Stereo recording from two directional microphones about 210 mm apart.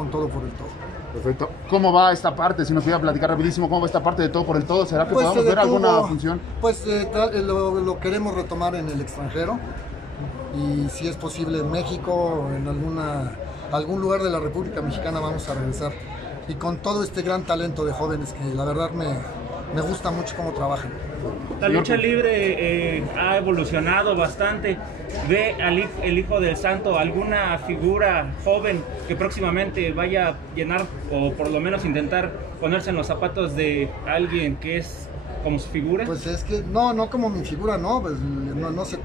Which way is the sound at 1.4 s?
20° left (ahead or behind).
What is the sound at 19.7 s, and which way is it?
Speech, centre (ahead or behind).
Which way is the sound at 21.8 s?
50° right (ahead or behind).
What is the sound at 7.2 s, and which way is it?
A man's voice, 5° left (ahead or behind).